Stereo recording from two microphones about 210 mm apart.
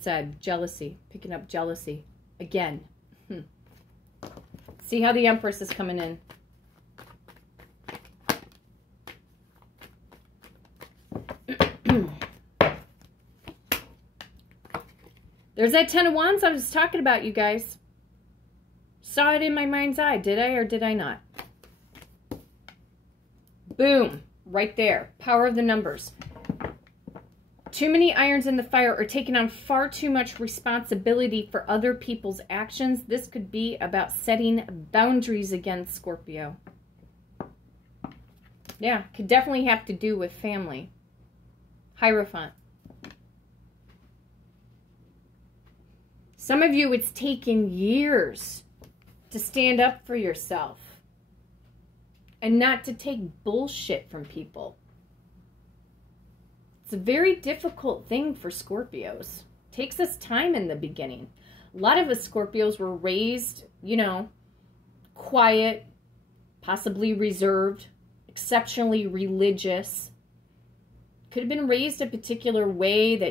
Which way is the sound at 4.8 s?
25° right (ahead or behind).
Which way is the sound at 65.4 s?
25° right (ahead or behind).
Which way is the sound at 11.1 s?
20° left (ahead or behind).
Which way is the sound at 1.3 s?
30° right (ahead or behind).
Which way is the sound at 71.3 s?
25° right (ahead or behind).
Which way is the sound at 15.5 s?
25° right (ahead or behind).